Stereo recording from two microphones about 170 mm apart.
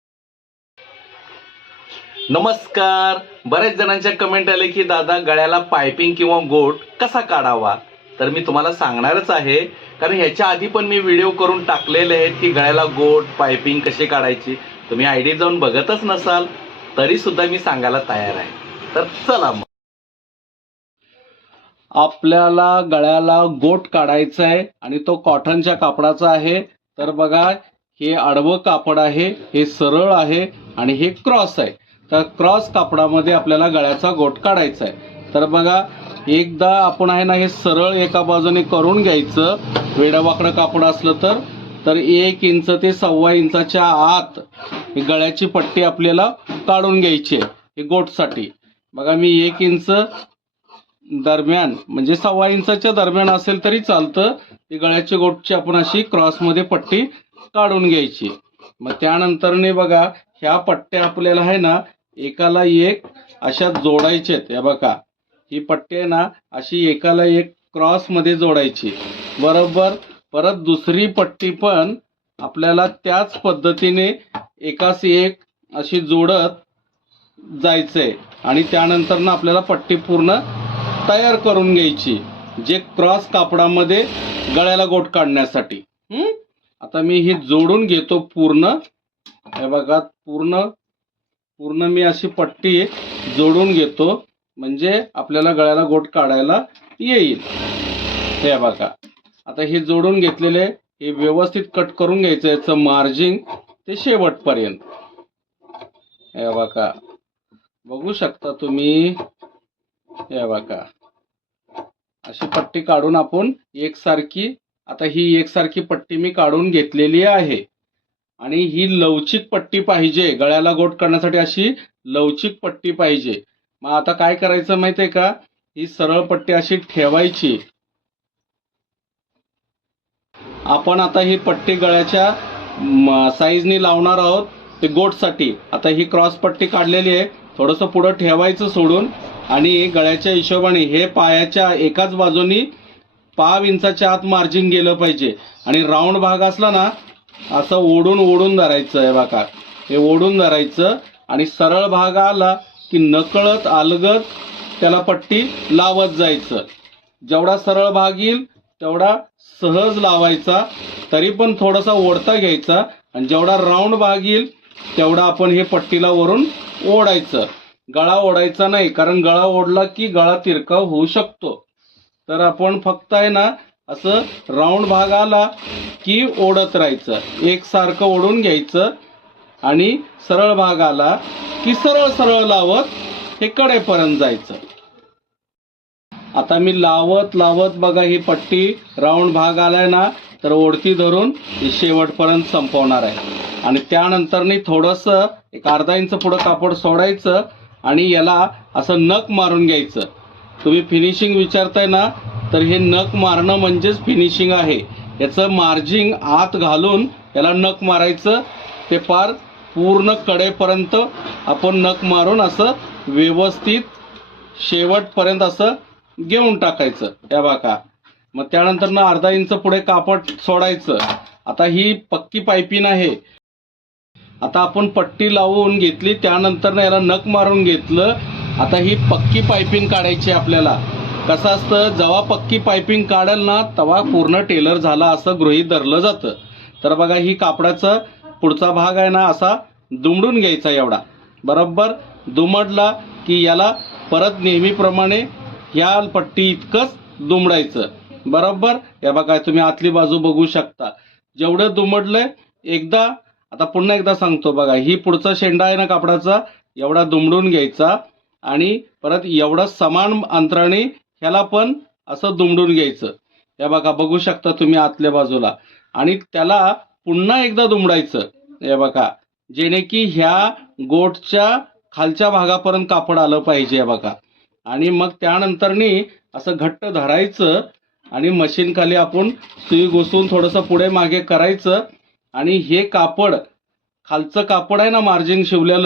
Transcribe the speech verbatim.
नमस्कार. बऱ्याच जणांच्या कमेंट आले की दादा गळ्याला पायपिंग किंवा गोट कसा काढावा, तर मी तुम्हाला सांगणारच आहे, कारण ह्याच्या आधी पण मी व्हिडिओ करून टाकलेले आहेत की गळ्याला गोट पायपिंग कशी काढायची. तुम्ही आयडी जाऊन बघतच नसाल तरी सुद्धा मी सांगायला तयार आहे. तर चला मग. आपल्याला गळ्याला गोट काढायचा आहे आणि तो कॉटनच्या कापडाचा आहे. तर बघा, हे आडवं कापड आहे, हे सरळ आहे आणि हे क्रॉस आहे. तर क्रॉस कापडामध्ये आपल्याला गळ्याचा गोट काढायचा आहे. तर बघा, एकदा आपण आहे ना हे सरळ एका बाजूने करून घ्यायचं. वेडावाकडं कापड असलं तर तर एक इंच ते सव्वा इंचाच्या आत ही गळ्याची पट्टी आपल्याला काढून घ्यायची आहे. हे गोटसाठी बघा, मी एक इंच दरम्यान म्हणजे सव्वा इंचाच्या दरम्यान असेल तरी चालतं. ही गळ्याची गोटची आपण अशी क्रॉसमध्ये पट्टी काढून घ्यायची. मग त्यानंतरने बघा, ह्या पट्ट्या आपल्याला आहे ना एकाला एक अशा जोडायच्या आहेत. या बघा, ही पट्टी आहे ना अशी एकाला एक क्रॉसमध्ये जोडायची बरोबर. परत दुसरी पट्टी पण आपल्याला त्याच पद्धतीने एकास एक अशी जोडत जायचंय आणि त्यानंतर ना आपल्याला पट्टी पूर्ण तयार करून घ्यायची, जे क्रॉस कापडामध्ये गळ्याला गोट काढण्यासाठी. हम्म आता मी ही जोडून घेतो पूर्ण. हे बघा, पूर्ण पूर्ण मी अशी पट्टी जोडून घेतो म्हणजे आपल्याला गळ्याला गोट काढायला येईल. हे बघा, आता हे जोडून घेतलेले हे व्यवस्थित कट करून घ्यायचं, याचं मार्जिन ते शेवटपर्यंत. हे बघा, बघू शकता तुम्ही. हे बघा, अशी पट्टी काढून आपण एकसारखी, आता ही एकसारखी पट्टी मी काढून घेतलेली आहे. आणि ही लवचिक पट्टी पाहिजे गळ्याला गोट करण्यासाठी, अशी लवचिक पट्टी पाहिजे. मग आता काय करायचं माहिती आहे का, ही सरळ पट्टी अशी ठेवायची. आपण आता ही पट्टी गळ्याच्या साईजनी लावणार आहोत ते गोटसाठी. आता ही क्रॉस पट्टी काढलेली आहे, थोडंसं पुढं ठेवायचं सोडून आणि गळ्याच्या हिशोबाने हे पायाच्या एकाच बाजूनी पाव इंचाच्या आत मार्जिन गेलं पाहिजे. आणि राऊंड भाग असला ना असं ओढून ओढून धरायचं आहे बघा, हे ओढून धरायचं आणि सरळ भाग आला की नकळत अलगद त्याला पट्टी लावत जायचं. जेवढा सरळ भाग येईल तेवढा सहज लावायचा, तरी पण थोडासा ओढता घ्यायचा. आणि जेवढा राऊंड भाग येईल तेवढा आपण हे पट्टीला वरून ओढायचं. गळा ओढायचा नाही, कारण गळा ओढला की गळा तिरका होऊ शकतो. तर आपण फक्त आहे ना असं राऊंड भाग आला की ओढत राहायचं, एकसारखं ओढून घ्यायचं. आणि सरळ भाग आला की सरळ सरळ लावत हे कडेपर्यंत जायचं. आता मी लावत लावत बघा, ही पट्टी राऊंड भाग आलाय ना तर ओढती धरून ही शेवटपर्यंत संपवणार आहे. आणि त्यानंतरनी थोडंसं एक अर्धा इंच पुढं कापड सोडायचं आणि याला असं नख मारून घ्यायचं. तुम्ही फिनिशिंग विचारताय ना, तर हे नख मारणं म्हणजेच फिनिशिंग आहे. याचं मार्जिन आत घालून याला नख मारायचं, ते पार पूर्ण कडेपर्यंत आपण नख मारून असं व्यवस्थित शेवटपर्यंत असं घेऊन टाकायचं. या बघा, मग त्यानंतर ना अर्धा इंच पुढे कापड सोडायचं. आता ही पक्की पायपिंग आहे. आता आपण पट्टी लावून घेतली, त्यानंतर ना याला नख मारून घेतलं. आता ही पक्की पायपिंग काढायची आपल्याला. कसं असतं, जेव्हा पक्की पायपिंग काढेल ना तेव्हा पूर्ण टेलर झाला असं गृहीत धरलं जातं. तर बघा, ही कापडाचा पुढचा भाग आहे ना असा दुमडून घ्यायचा एवढा बरोबर. दुमडला की याला परत नेहमीप्रमाणे ह्या पट्टी इतकंच दुमडायचं बरोबर. या बघा, तुम्ही आतली बाजू बघू शकता. जेवढं दुमडलंय एकदा, आता पुन्हा एकदा सांगतो बघा, ही पुढचा शेंडा आहे ना कापडाचा एवढा दुमडून घ्यायचा आणि परत एवढा समान अंतराने ह्याला पण असं दुमडून घ्यायचं. या बघा, बघू शकता तुम्ही आतल्या बाजूला. आणि त्याला पुन्हा एकदा दुमडायचं. या बघा, जेणे की ह्या गोटच्या खालच्या भागापर्यंत कापड आलं पाहिजे. या बघा, आणि मग त्यानंतरनी असं घट्ट धरायचं आणि मशीन खाली आपण सुई घुसून थोडंसं पुढे मागे करायचं. आणि हे कापड खालचं कापड आहे ना मार्जिन शिवलेलं,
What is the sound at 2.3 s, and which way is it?
A man's voice, 30° right (ahead or behind).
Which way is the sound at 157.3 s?
30° right (ahead or behind).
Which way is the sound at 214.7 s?
40° right (ahead or behind).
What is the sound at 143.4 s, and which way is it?
A man's voice, 40° right (ahead or behind).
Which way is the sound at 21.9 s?
30° right (ahead or behind).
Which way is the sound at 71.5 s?
30° right (ahead or behind).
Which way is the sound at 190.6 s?
40° right (ahead or behind).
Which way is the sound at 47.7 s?
35° right (ahead or behind).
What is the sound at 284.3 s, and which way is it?
A man's voice, 40° right (ahead or behind).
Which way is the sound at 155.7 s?
45° right (ahead or behind).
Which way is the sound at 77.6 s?
40° right (ahead or behind).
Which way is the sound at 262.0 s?
35° right (ahead or behind).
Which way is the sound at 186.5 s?
40° right (ahead or behind).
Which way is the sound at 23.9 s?
45° right (ahead or behind).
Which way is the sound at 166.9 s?
40° right (ahead or behind).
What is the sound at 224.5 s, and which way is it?
Speech, 40° right (ahead or behind).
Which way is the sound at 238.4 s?
35° right (ahead or behind).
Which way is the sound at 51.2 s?
35° right (ahead or behind).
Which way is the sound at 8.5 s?
25° right (ahead or behind).